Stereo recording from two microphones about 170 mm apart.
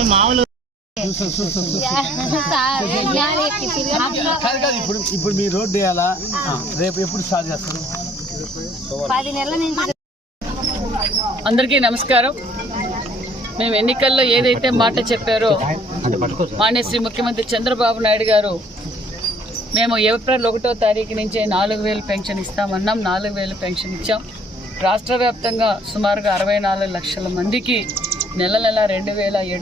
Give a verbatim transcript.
మామూలు ఇప్పుడు మీ రోడ్డు వేయాలా రేపు ఎప్పుడు స్టార్ట్ చేస్తారు? పది నెలల నుంచి. అందరికీ నమస్కారం. మేము ఎన్నికల్లో ఏదైతే మాట చెప్పారో మాన్య శ్రీ ముఖ్యమంత్రి చంద్రబాబు నాయుడు గారు మేము ఏప్రిల్ ఒకటో తారీఖు నుంచే నాలుగు వేలు పెన్షన్ ఇస్తామన్నాం. నాలుగు వేలు పెన్షన్ ఇచ్చాం. రాష్ట్ర వ్యాప్తంగా సుమారుగా అరవై నాలుగు లక్షల మందికి నెల నెల రెండు వేల ఏడు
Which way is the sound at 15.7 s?
45° right (ahead or behind).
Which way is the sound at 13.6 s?
35° right (ahead or behind).